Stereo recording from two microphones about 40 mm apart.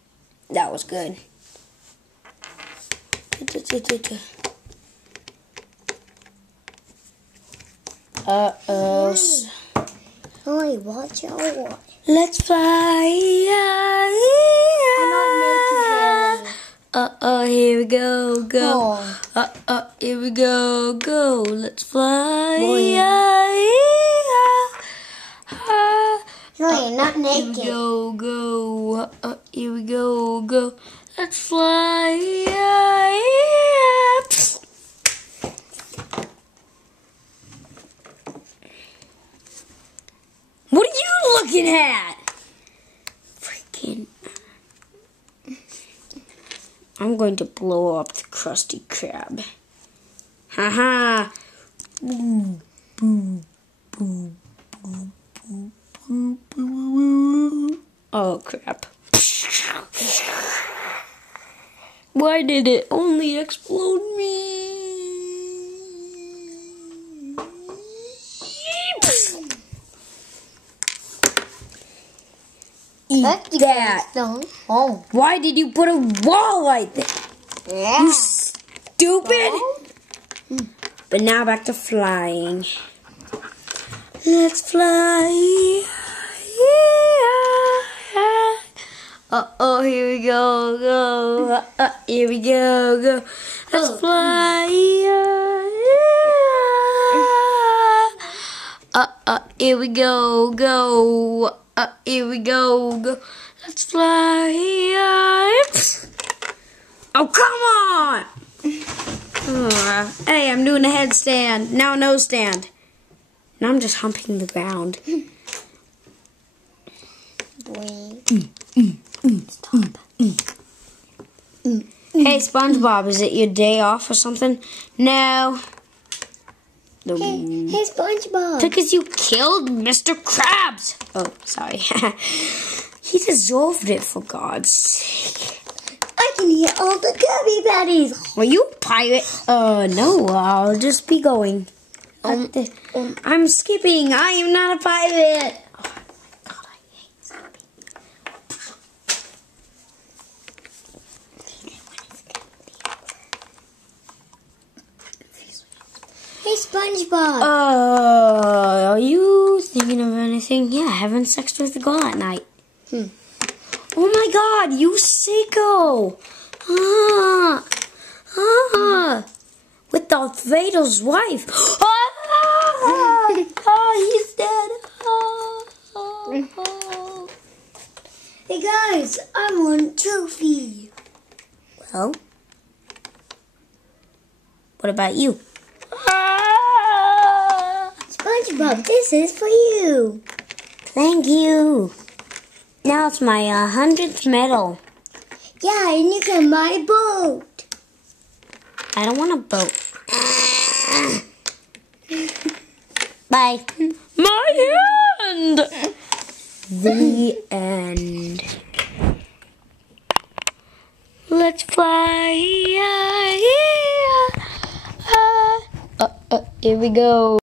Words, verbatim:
That was good. Uh-oh. Oh, watch out. Let's fly. Uh-oh, here we go, go. Oh. Uh-oh, here we go, go. Let's fly. Boy. No, you're not naked. Here we go, go. Uh-oh, here we go, go. Let's fly. What are you looking at? Freaking. I'm going to blow up the Krusty Krab. Haha. Boo, boo, boo, boo, boo, boo, boo. Oh, crap. Why did it only explode me? Eat that. Oh. Why did you put a wall like that? Yeah. You stupid. Oh. But now back to flying. Let's fly. Uh oh, here we go, go. Uh, uh, here we go, go. Let's oh. fly. Uh uh, here we go, go. Uh, here we go, go. Let's fly. Oh, come on! Oh, hey, I'm doing a headstand. Now a nose stand. Now I'm just humping the ground. Boing. Mm, mm, mm, Stop. Mm, mm. Mm, hey, SpongeBob, is it your day off or something? No. Hey, hey, SpongeBob. Because you killed Mister Krabs. Oh, sorry. He deserved it, for God's sake. I can hear all the Krabby Patties. Are you a pirate? Uh, no, I'll just be going. Um, um, I'm skipping. I am not a pirate. Oh, my God, I hate skipping. Hey, SpongeBob. Uh, are you thinking of anything? Yeah, having sex with the girl at night. Hmm. Oh my God, you sicko! Ah, ah, with Darth Vader's wife. Ah, oh, he's dead. Oh, oh, oh. Hey guys, I want a trophy. Well, what about you? Ah. SpongeBob, this is for you. Thank you. Now it's my uh, hundredth medal. Yeah, and you can buy a boat. I don't want a boat. Bye. My hand! The end. Let's fly. Uh, uh, here we go.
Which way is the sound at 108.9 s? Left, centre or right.
Right.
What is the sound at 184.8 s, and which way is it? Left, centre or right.
Speech, left.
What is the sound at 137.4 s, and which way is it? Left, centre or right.
A child's voice, right.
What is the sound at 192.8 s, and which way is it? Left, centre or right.
Speech, left.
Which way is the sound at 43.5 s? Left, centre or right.
Left.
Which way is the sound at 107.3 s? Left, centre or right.
Left.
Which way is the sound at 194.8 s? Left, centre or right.
Right.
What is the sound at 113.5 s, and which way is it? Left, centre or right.
Speech, left.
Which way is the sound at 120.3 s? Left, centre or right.
Right.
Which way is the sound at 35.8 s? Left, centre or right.
Centre.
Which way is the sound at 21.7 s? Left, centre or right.
Left.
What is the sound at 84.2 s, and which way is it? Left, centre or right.
Female singing, left.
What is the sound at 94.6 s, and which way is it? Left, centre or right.
Humming, right.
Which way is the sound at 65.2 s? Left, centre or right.
Left.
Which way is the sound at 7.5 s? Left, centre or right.
Centre.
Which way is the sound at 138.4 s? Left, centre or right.
Left.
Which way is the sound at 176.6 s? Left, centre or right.
Right.